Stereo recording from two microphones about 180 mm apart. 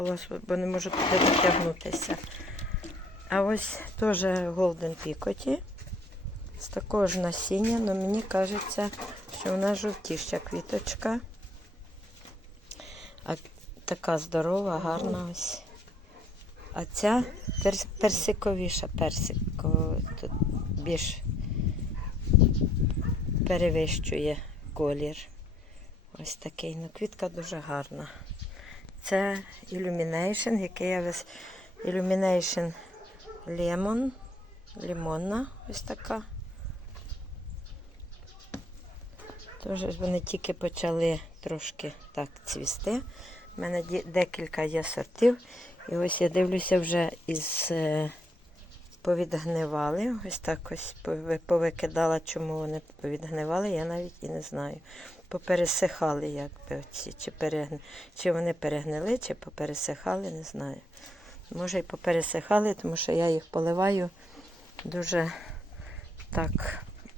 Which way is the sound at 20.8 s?
Centre (ahead or behind).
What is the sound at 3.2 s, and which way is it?
Speech, 5° left (ahead or behind).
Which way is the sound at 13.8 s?
5° right (ahead or behind).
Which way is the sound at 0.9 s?
25° left (ahead or behind).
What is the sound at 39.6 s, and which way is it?
Speech, 10° right (ahead or behind).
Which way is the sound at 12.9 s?
5° right (ahead or behind).